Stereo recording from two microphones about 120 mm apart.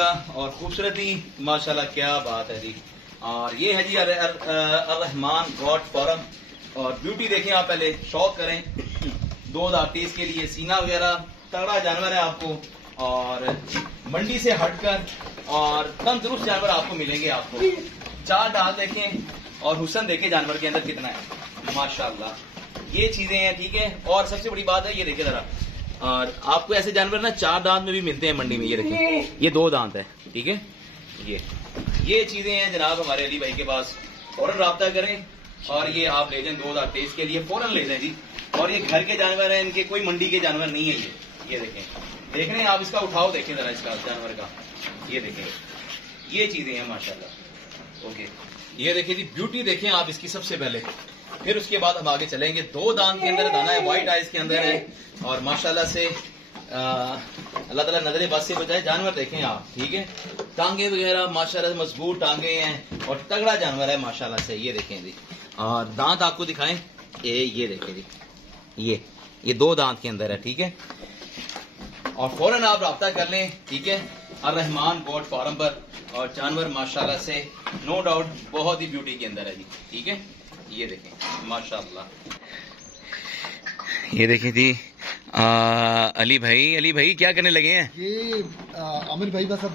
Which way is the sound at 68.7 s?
15° left (ahead or behind).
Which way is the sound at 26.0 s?
10° right (ahead or behind).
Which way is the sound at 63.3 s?
Centre (ahead or behind).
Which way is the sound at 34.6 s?
10° right (ahead or behind).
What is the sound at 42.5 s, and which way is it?
Speech, 25° right (ahead or behind).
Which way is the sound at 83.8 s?
15° right (ahead or behind).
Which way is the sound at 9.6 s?
15° left (ahead or behind).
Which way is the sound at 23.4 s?
25° right (ahead or behind).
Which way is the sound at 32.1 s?
Centre (ahead or behind).